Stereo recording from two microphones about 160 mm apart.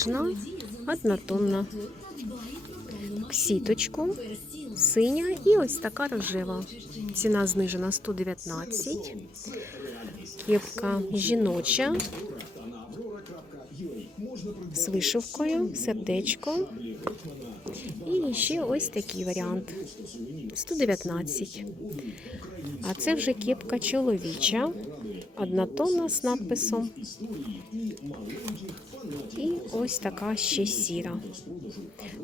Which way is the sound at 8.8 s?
15° right (ahead or behind).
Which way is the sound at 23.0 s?
10° right (ahead or behind).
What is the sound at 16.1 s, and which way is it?
Speech, 10° right (ahead or behind).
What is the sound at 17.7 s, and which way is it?
Speech, 10° right (ahead or behind).